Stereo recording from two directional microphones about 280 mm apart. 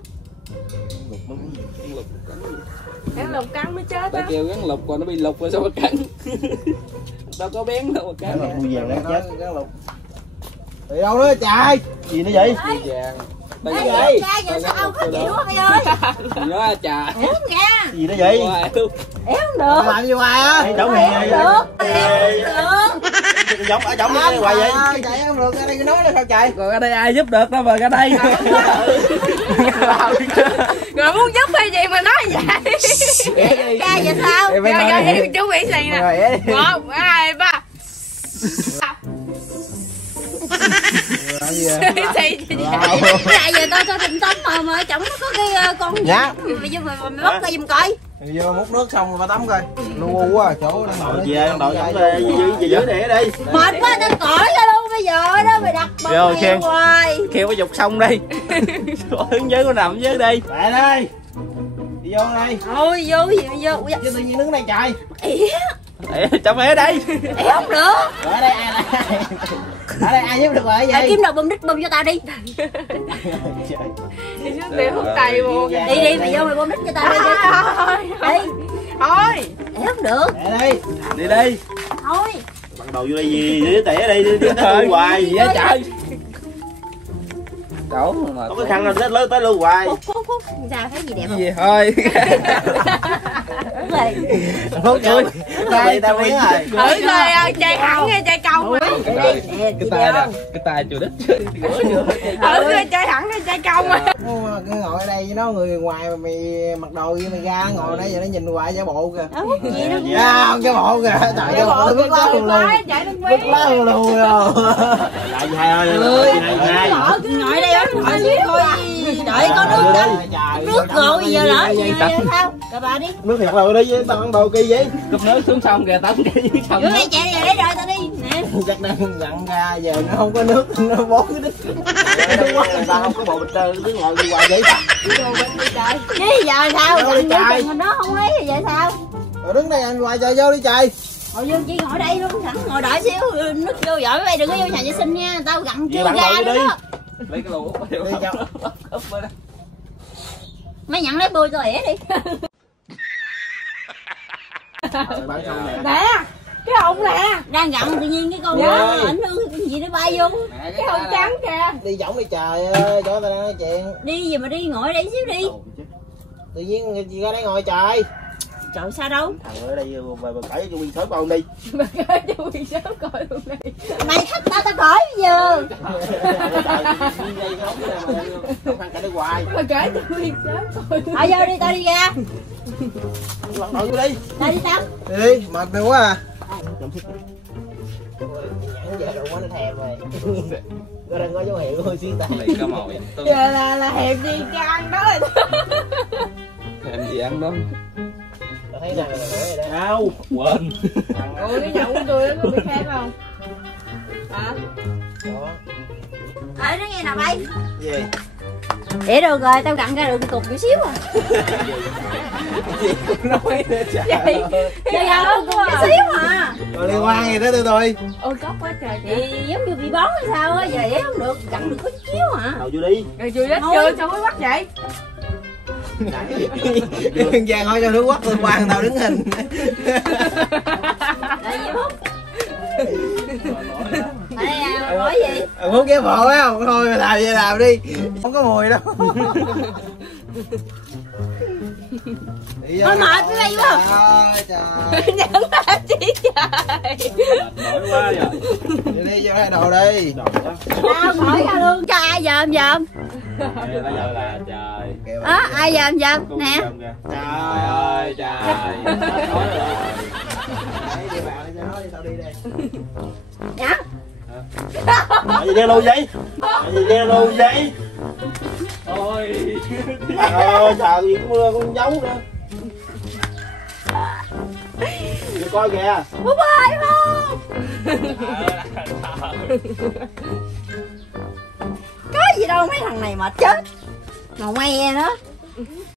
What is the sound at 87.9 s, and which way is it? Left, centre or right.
A woman's voice, centre.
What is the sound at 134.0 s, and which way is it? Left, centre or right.
Speech, centre.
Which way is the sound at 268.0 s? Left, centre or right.
Centre.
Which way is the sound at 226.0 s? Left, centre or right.
Centre.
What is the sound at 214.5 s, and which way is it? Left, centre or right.
Speech, centre.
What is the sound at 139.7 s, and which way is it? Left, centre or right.
Speech, centre.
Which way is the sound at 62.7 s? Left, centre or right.
Centre.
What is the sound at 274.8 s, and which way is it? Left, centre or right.
Speech, centre.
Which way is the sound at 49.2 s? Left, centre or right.
Centre.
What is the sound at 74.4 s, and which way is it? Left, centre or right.
A woman's voice, centre.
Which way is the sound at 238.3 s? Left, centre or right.
Centre.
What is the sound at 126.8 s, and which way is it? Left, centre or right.
Speech, centre.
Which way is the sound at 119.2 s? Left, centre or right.
Centre.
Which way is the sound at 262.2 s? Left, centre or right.
Centre.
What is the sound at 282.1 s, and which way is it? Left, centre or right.
Speech, centre.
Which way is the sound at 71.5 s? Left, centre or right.
Centre.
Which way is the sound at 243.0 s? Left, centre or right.
Centre.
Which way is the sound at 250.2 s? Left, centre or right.
Centre.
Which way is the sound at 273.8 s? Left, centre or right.
Centre.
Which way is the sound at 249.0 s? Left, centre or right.
Left.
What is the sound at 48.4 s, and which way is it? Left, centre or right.
Speech, right.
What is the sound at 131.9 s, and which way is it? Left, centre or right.
Speech, centre.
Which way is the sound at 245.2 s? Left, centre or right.
Centre.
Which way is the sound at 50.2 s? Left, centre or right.
Centre.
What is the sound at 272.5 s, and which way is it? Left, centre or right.
Music, centre.